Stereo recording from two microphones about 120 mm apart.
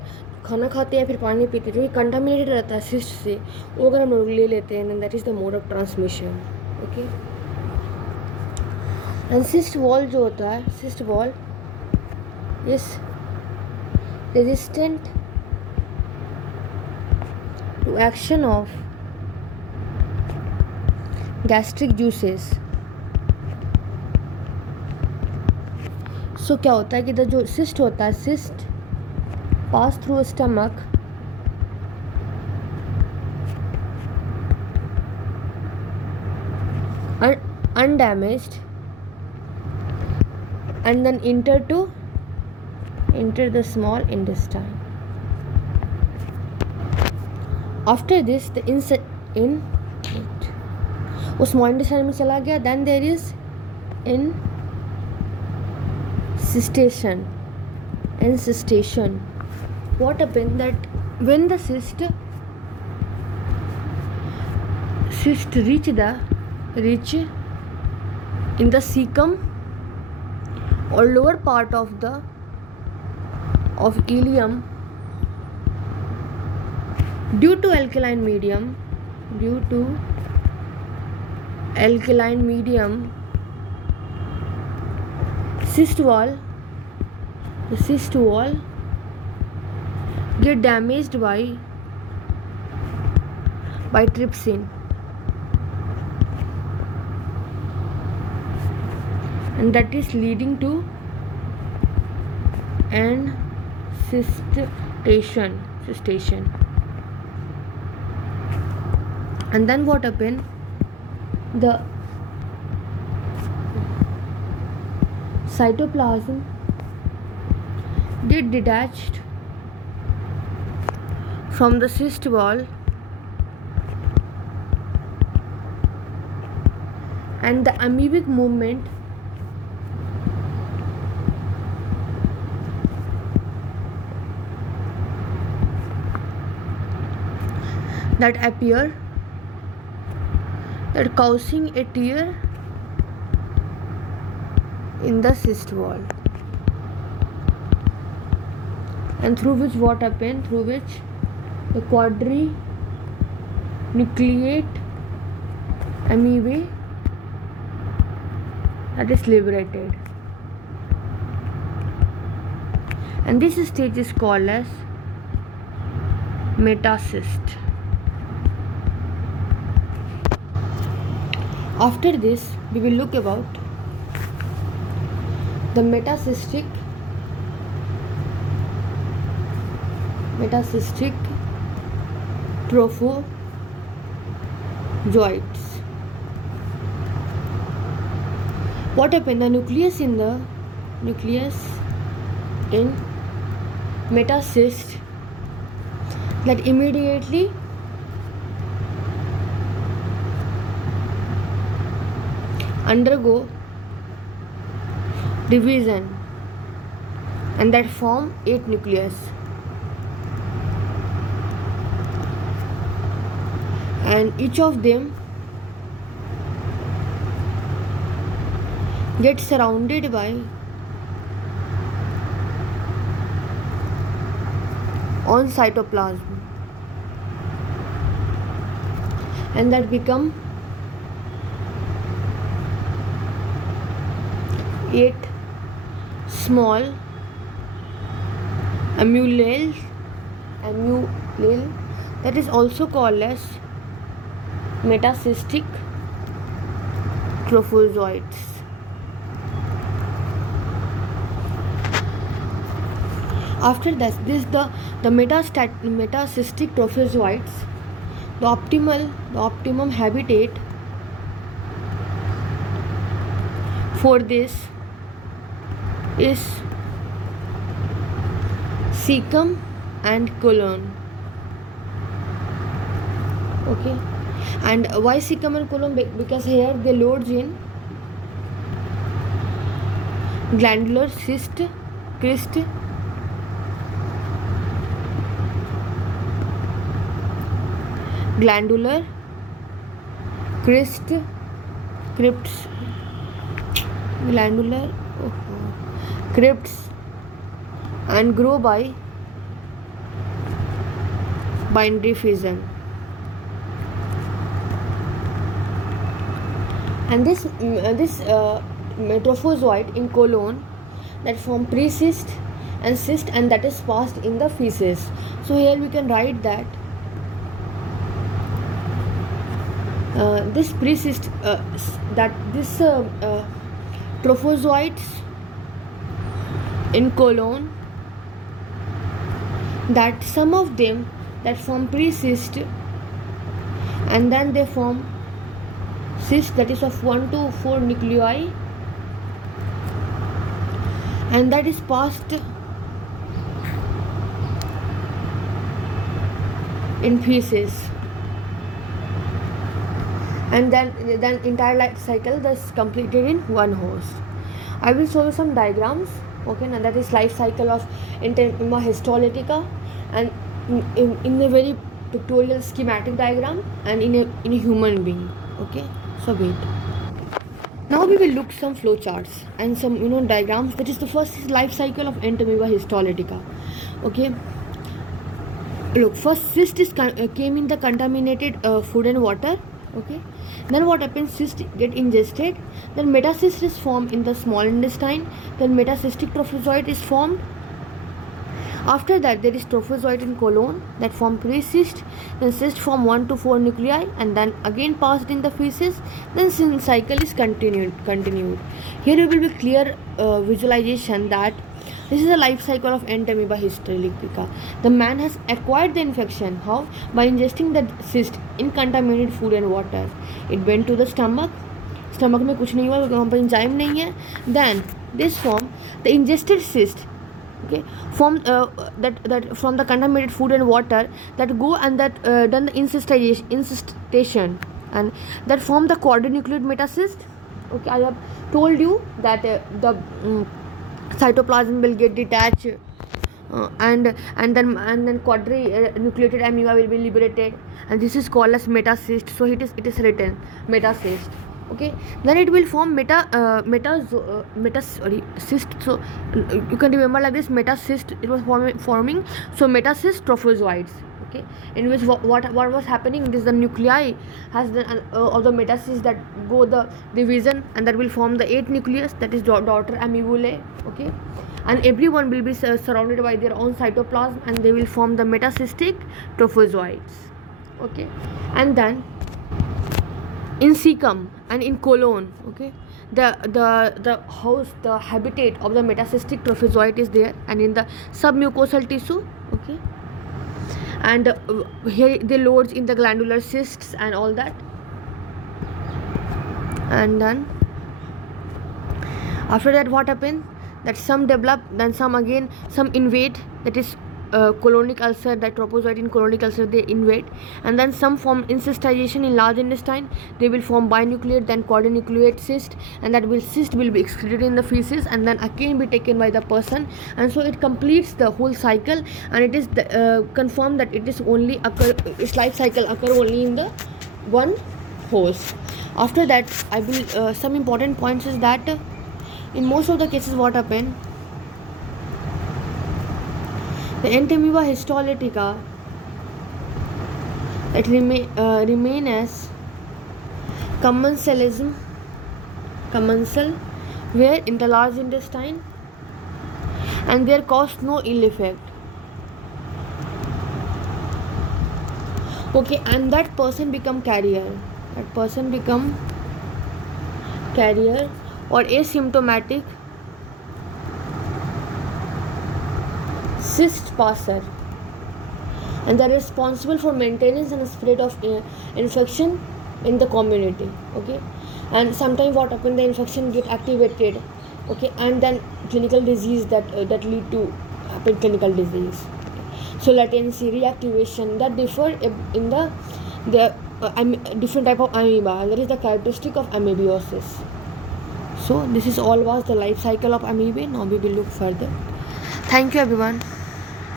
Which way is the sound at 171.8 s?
55° right (ahead or behind).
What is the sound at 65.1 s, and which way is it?
A woman's voice, 45° right (ahead or behind).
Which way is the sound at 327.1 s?
65° right (ahead or behind).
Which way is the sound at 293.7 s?
85° right.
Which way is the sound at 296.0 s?
75° right (ahead or behind).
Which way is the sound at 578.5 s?
60° right (ahead or behind).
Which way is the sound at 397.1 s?
90° right.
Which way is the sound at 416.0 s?
85° right.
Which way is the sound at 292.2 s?
70° right (ahead or behind).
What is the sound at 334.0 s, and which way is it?
A woman's voice, 70° right (ahead or behind).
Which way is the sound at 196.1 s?
70° right (ahead or behind).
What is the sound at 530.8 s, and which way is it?
Speech, 70° right (ahead or behind).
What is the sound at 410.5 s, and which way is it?
A woman's voice, 85° right.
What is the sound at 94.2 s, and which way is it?
Speech, 65° right (ahead or behind).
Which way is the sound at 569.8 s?
60° right (ahead or behind).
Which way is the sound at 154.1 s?
50° right (ahead or behind).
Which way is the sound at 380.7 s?
85° right.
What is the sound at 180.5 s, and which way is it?
Speech, 60° right (ahead or behind).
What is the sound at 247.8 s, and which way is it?
A woman's voice, 65° right (ahead or behind).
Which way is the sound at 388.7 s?
90° right.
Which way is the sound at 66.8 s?
60° right (ahead or behind).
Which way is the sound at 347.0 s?
70° right (ahead or behind).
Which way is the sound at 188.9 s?
70° right (ahead or behind).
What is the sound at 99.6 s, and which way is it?
A woman's voice, 50° right (ahead or behind).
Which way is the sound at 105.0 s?
60° right (ahead or behind).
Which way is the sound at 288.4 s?
70° right (ahead or behind).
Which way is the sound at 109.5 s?
55° right (ahead or behind).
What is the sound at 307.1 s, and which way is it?
A woman's voice, 65° right (ahead or behind).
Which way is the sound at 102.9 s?
55° right (ahead or behind).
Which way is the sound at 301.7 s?
70° right (ahead or behind).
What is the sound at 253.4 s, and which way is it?
A woman's voice, 60° right (ahead or behind).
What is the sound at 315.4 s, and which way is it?
A woman's voice, 55° right (ahead or behind).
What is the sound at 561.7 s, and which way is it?
A woman's voice, 60° right (ahead or behind).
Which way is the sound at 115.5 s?
60° right (ahead or behind).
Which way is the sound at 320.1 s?
70° right (ahead or behind).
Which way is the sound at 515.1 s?
80° right.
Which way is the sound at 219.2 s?
70° right (ahead or behind).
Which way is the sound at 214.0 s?
70° right (ahead or behind).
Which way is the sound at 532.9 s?
65° right (ahead or behind).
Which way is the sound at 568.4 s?
60° right (ahead or behind).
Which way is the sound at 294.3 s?
65° right (ahead or behind).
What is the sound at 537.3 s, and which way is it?
Speech, 65° right (ahead or behind).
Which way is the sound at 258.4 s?
60° right (ahead or behind).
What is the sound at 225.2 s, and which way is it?
A woman's voice, 75° right (ahead or behind).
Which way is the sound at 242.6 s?
55° right (ahead or behind).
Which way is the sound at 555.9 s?
65° right (ahead or behind).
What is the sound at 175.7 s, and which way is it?
A woman's voice, 80° right.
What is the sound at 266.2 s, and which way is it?
A woman's voice, 65° right (ahead or behind).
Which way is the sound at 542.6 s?
65° right (ahead or behind).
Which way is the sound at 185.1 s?
60° right (ahead or behind).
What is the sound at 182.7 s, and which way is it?
Speech, 60° right (ahead or behind).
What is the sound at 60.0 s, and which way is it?
A woman's voice, 55° right (ahead or behind).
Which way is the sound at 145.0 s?
65° right (ahead or behind).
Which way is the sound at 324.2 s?
65° right (ahead or behind).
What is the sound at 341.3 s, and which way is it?
A woman's voice, 65° right (ahead or behind).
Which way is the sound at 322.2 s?
80° right.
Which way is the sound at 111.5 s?
55° right (ahead or behind).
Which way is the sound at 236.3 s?
60° right (ahead or behind).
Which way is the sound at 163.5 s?
45° right (ahead or behind).